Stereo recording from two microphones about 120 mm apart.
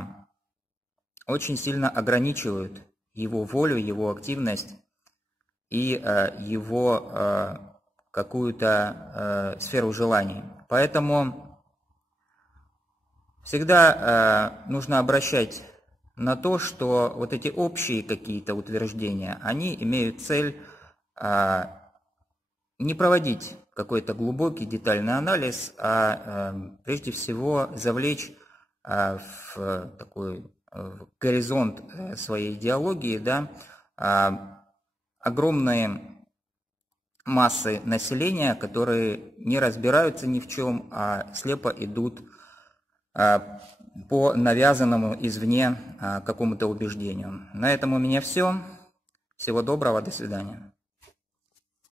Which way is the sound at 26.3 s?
Centre (ahead or behind).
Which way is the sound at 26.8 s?
20° left (ahead or behind).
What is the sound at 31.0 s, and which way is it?
Speech, 15° left (ahead or behind).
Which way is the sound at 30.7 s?
5° left (ahead or behind).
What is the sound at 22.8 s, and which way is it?
Speech, 20° left (ahead or behind).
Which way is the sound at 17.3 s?
20° left (ahead or behind).